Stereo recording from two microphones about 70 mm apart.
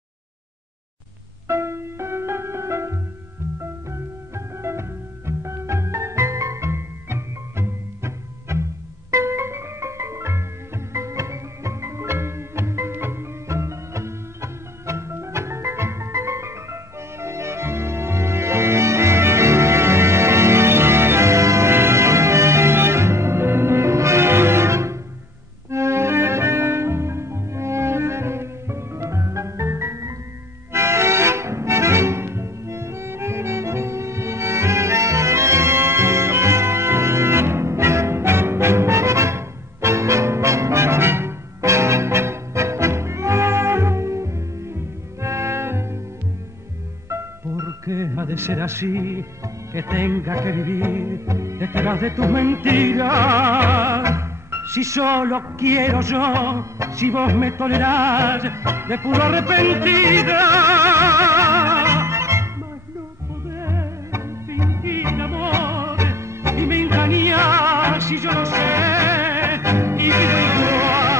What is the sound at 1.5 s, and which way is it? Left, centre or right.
Music, right.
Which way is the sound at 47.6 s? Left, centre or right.
Right.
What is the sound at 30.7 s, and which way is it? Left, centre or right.
Music, right.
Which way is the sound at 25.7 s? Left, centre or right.
Right.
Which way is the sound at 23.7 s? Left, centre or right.
Right.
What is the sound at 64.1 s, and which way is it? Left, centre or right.
Music, right.